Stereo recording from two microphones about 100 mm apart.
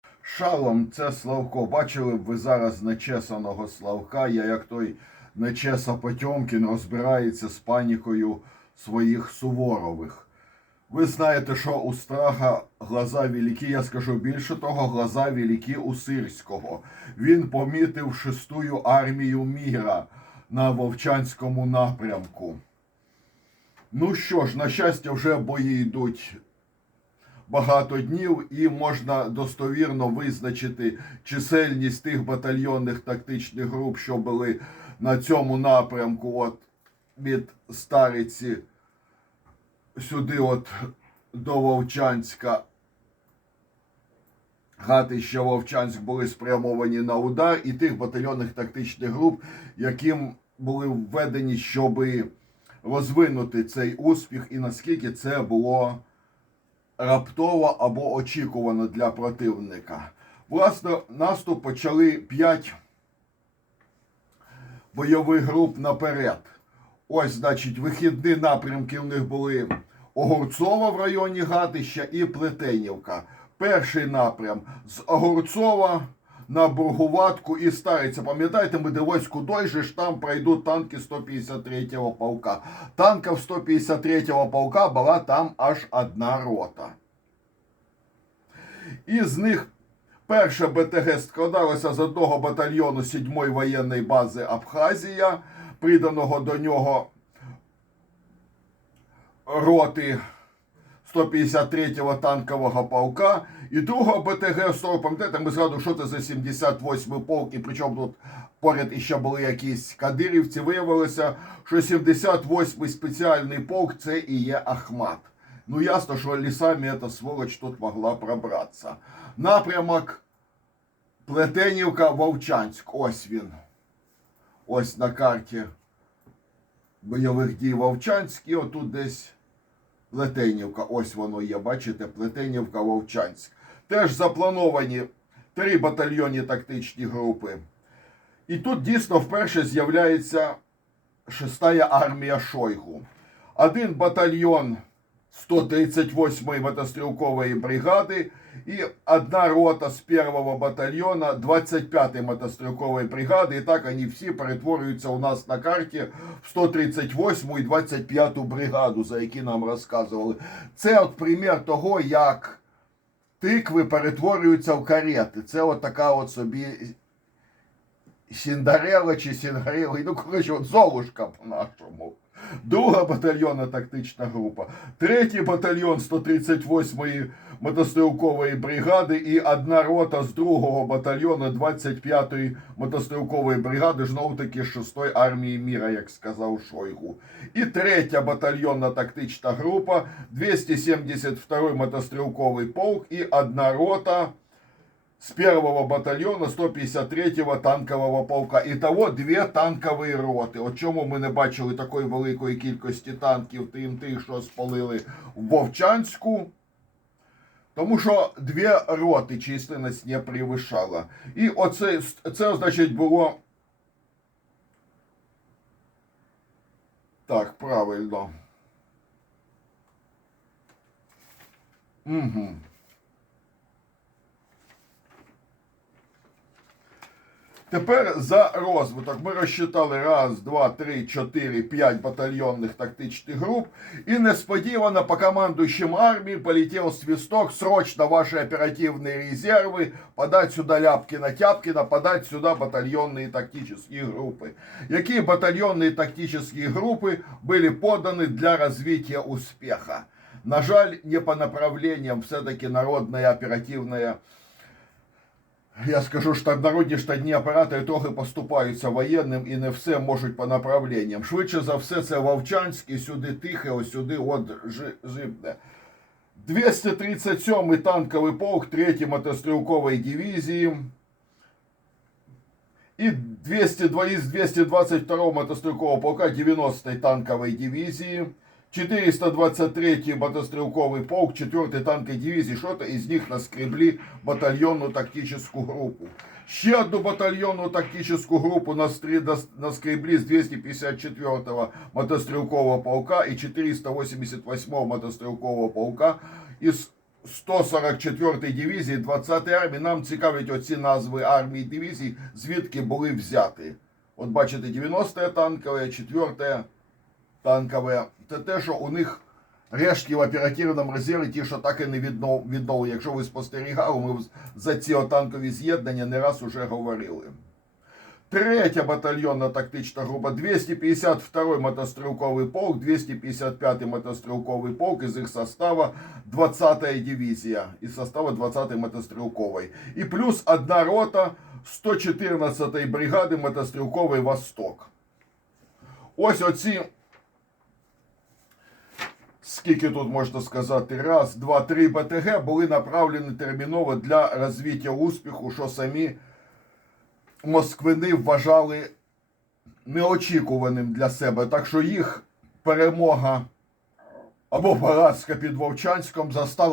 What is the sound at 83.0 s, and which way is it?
Speech, 40° left (ahead or behind).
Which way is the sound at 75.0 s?
25° left (ahead or behind).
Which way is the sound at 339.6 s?
40° left (ahead or behind).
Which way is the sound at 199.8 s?
15° right (ahead or behind).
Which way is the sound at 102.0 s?
35° left (ahead or behind).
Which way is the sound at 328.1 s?
35° left (ahead or behind).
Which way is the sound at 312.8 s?
40° left (ahead or behind).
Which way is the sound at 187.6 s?
45° left (ahead or behind).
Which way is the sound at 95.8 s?
35° left (ahead or behind).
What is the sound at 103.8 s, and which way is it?
Speech, 35° left (ahead or behind).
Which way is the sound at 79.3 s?
35° left (ahead or behind).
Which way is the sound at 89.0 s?
40° left (ahead or behind).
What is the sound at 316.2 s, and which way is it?
Speech, 40° left (ahead or behind).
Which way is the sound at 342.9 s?
40° left (ahead or behind).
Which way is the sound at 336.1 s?
40° left (ahead or behind).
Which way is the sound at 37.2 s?
20° right (ahead or behind).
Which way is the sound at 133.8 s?
30° left (ahead or behind).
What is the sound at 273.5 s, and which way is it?
Speech, 45° left (ahead or behind).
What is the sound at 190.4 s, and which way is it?
Speech, 45° left (ahead or behind).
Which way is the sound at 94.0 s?
35° left (ahead or behind).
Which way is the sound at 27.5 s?
40° left (ahead or behind).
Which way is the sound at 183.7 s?
20° right (ahead or behind).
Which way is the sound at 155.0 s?
40° left (ahead or behind).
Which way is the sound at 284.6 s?
55° left (ahead or behind).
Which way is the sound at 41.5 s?
15° right (ahead or behind).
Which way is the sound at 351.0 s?
40° left (ahead or behind).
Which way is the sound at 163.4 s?
40° left (ahead or behind).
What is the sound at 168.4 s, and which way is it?
Speech, 45° left (ahead or behind).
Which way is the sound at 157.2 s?
40° left (ahead or behind).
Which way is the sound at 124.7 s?
20° right (ahead or behind).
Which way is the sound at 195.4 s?
50° left (ahead or behind).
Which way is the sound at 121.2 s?
25° right (ahead or behind).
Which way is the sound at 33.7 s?
40° left (ahead or behind).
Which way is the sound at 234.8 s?
50° left (ahead or behind).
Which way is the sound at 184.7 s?
50° left (ahead or behind).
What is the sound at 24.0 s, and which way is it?
Speech, 40° left (ahead or behind).